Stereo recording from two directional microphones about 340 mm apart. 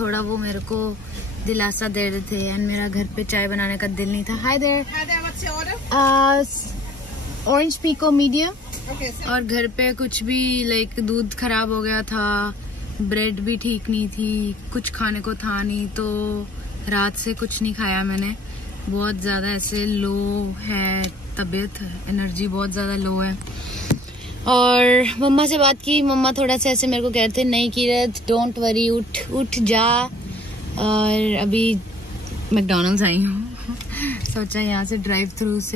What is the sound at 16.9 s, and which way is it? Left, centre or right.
Speech, right.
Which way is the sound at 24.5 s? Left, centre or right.
Centre.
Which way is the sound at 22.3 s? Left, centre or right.
Centre.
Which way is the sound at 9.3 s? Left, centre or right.
Centre.